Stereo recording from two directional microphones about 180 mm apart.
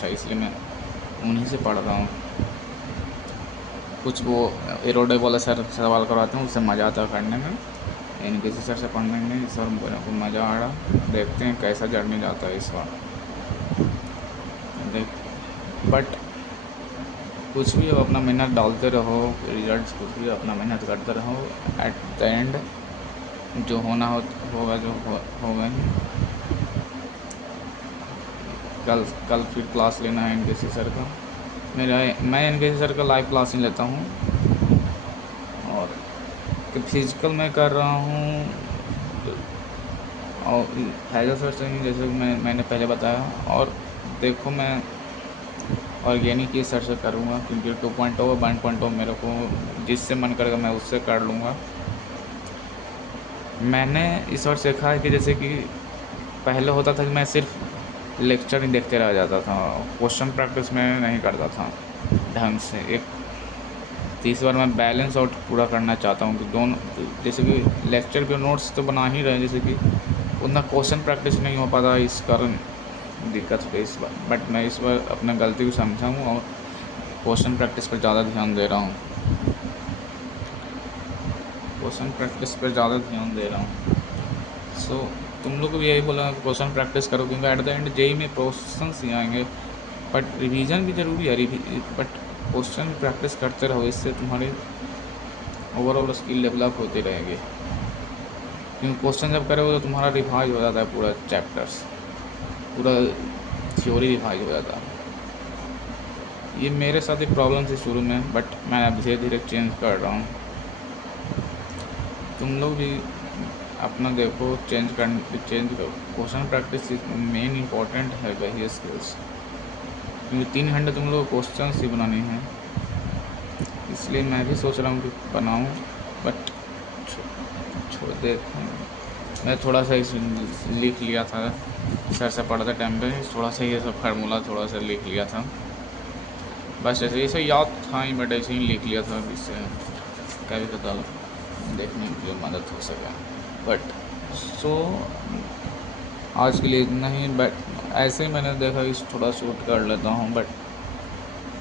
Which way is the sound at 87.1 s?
30° left (ahead or behind).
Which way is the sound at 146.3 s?
25° left (ahead or behind).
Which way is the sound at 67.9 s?
45° left (ahead or behind).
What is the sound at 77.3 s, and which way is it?
Speech, 40° left (ahead or behind).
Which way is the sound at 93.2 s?
40° left (ahead or behind).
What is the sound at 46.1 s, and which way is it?
A man's voice, 45° left (ahead or behind).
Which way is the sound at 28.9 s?
40° left (ahead or behind).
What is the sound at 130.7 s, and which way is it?
Speech, 10° left (ahead or behind).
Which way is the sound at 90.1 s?
40° left (ahead or behind).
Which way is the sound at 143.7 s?
35° left (ahead or behind).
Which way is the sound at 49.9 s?
45° left (ahead or behind).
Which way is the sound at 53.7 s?
45° left (ahead or behind).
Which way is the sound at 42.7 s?
40° left (ahead or behind).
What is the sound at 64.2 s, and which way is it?
Speech, 40° left (ahead or behind).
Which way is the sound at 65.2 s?
40° left (ahead or behind).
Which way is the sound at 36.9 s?
45° left (ahead or behind).